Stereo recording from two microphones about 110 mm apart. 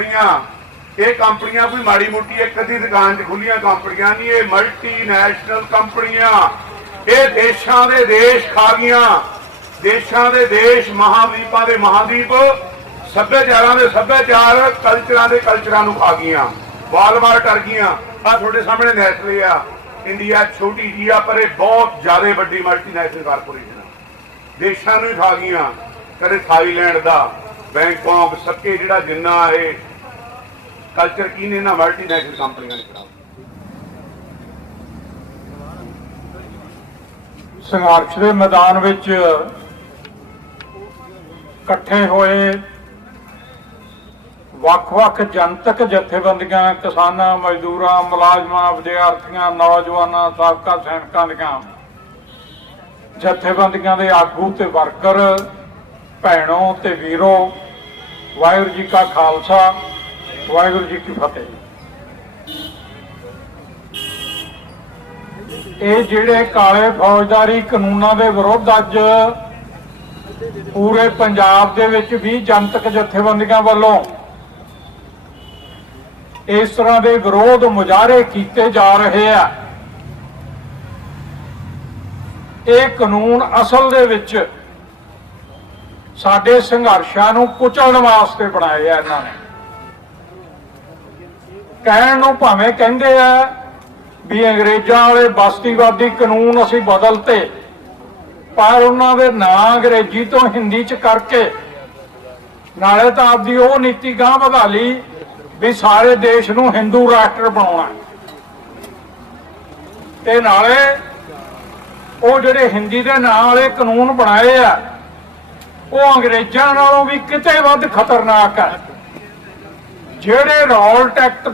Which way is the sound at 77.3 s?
40° left (ahead or behind).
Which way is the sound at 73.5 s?
65° left (ahead or behind).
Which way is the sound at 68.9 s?
65° left (ahead or behind).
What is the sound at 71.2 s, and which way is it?
A man's voice, 55° left (ahead or behind).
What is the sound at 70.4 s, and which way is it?
Vehicle, 35° left (ahead or behind).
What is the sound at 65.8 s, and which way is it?
A man's voice, 45° left (ahead or behind).